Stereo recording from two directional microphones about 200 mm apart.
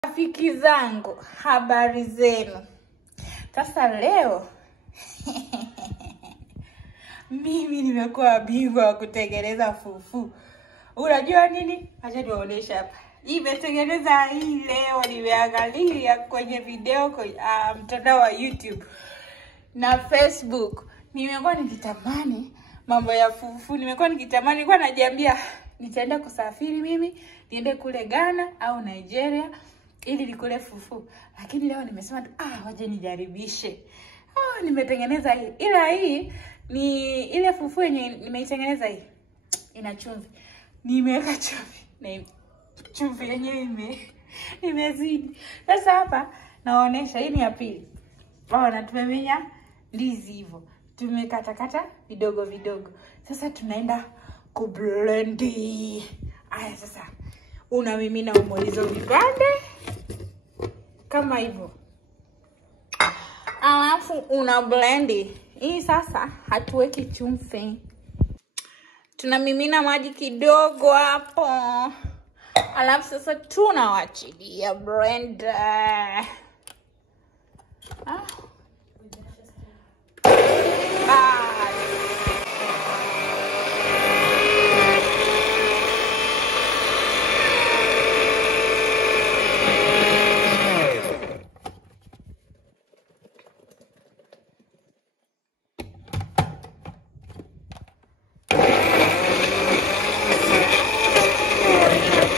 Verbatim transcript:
Rafiki zangu, habari zenu. Sasa leo mimi nimekuwa bingwa wa kutengeneza fufu. Unajua nini? Acha niwaoneshe hapa. Nimetengeneza hii leo, nimeangalia kwenye video kwenye uh, mtandao wa YouTube na Facebook. Nimekuwa nikitamani mambo ya fufu. Nimekuwa nikitamani, nilikuwa najiambia nitaenda kusafiri mimi, niende kule Ghana au Nigeria ili nikule fufu. Lakini leo nimesema ah waje nijaribishe. Ah nimetengeneza hii. Ila hii ni ile fufu yenye nimeitengeneza hii. Ina chumvi. Nimeweka chumvi. Na chumvi yenyewe ime imezidi. Sasa hapa naonesha hii ni ya pili. Ona tumemenya ndizi hivyo. Tumekata kata vidogo vidogo. Sasa tunaenda kublendi. Aya sasa unamimina umolizo vipande kama hivyo. Alafu una blendi. Hii sasa hatuweki chumvi. Tunamimina maji kidogo hapo. Alafu sasa tunawachilia blender. Ah.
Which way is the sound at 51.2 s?
10° left (ahead or behind).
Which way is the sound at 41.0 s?
10° left (ahead or behind).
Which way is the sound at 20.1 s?
10° left (ahead or behind).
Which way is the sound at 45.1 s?
Centre (ahead or behind).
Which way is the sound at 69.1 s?
15° left (ahead or behind).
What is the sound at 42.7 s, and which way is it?
A woman's voice, 15° left (ahead or behind).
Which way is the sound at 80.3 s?
50° left (ahead or behind).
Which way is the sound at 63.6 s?
25° left (ahead or behind).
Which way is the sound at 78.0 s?
30° left (ahead or behind).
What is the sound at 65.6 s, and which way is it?
Speech, 10° left (ahead or behind).